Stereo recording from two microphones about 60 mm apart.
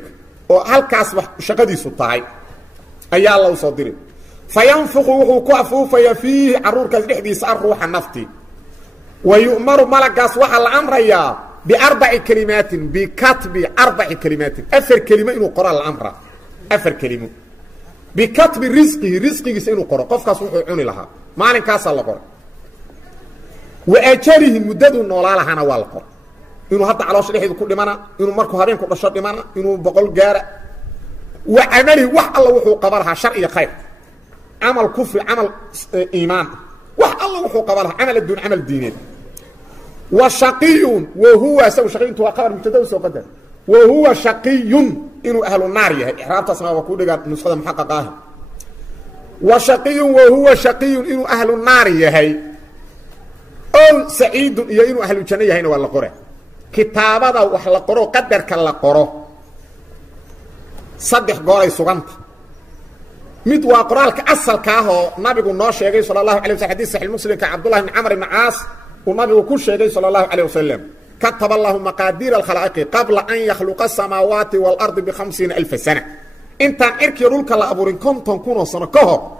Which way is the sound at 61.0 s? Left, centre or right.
Centre.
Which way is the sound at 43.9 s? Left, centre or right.
Centre.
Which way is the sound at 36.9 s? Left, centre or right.
Centre.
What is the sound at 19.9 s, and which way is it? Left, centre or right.
A man's voice, centre.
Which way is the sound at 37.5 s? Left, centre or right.
Centre.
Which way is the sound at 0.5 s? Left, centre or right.
Centre.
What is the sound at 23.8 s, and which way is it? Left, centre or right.
A man's voice, centre.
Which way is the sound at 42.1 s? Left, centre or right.
Right.